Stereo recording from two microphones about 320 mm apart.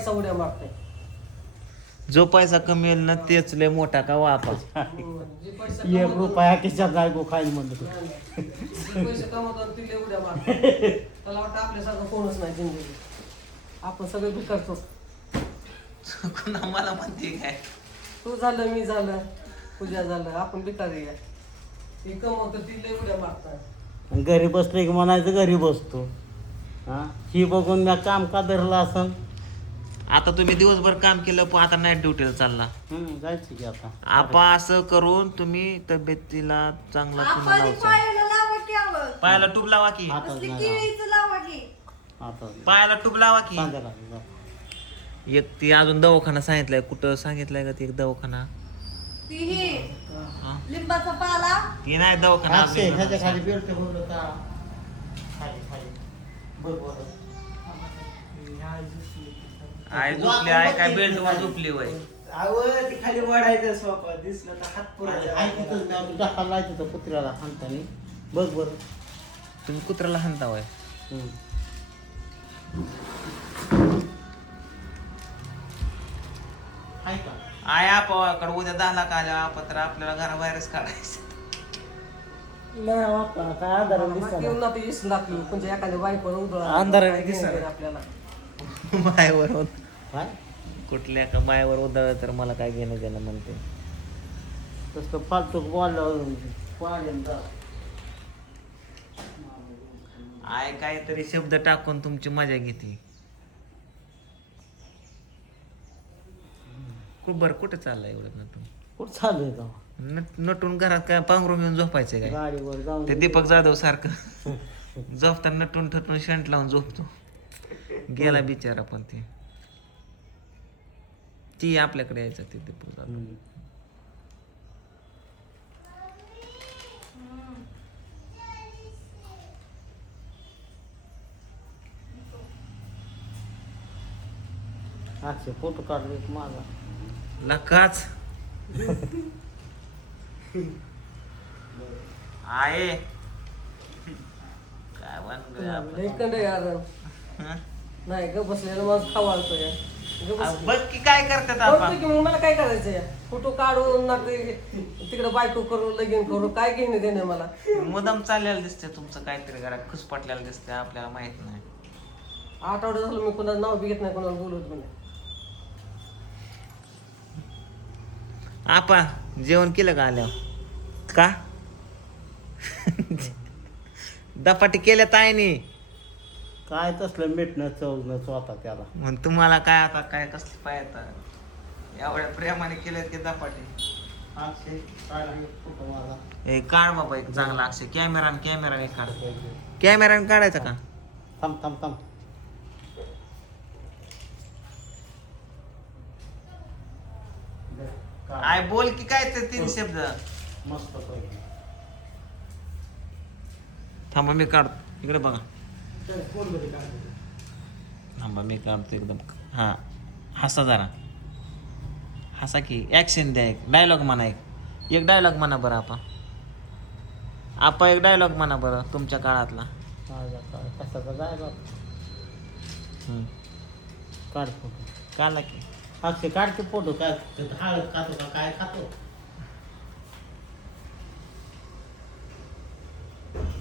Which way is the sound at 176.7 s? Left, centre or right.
Centre.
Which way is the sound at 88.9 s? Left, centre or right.
Right.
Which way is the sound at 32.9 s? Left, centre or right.
Centre.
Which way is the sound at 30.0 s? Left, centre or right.
Right.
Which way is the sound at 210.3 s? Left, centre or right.
Right.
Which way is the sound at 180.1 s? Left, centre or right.
Centre.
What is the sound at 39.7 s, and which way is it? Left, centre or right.
Speech, centre.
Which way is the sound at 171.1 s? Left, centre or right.
Right.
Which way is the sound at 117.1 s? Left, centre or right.
Right.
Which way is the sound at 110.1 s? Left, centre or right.
Right.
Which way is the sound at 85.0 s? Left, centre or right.
Centre.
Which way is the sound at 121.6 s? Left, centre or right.
Right.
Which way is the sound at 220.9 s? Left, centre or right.
Centre.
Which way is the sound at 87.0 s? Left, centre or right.
Right.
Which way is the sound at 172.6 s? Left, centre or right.
Right.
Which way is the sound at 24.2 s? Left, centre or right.
Centre.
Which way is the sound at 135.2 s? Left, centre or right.
Centre.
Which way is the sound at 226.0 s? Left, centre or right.
Centre.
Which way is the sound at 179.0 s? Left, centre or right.
Right.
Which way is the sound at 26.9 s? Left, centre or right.
Centre.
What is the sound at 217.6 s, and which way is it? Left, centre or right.
A man's voice, centre.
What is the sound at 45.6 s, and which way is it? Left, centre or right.
Speech, right.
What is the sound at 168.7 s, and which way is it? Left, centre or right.
A man's voice, right.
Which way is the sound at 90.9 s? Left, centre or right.
Right.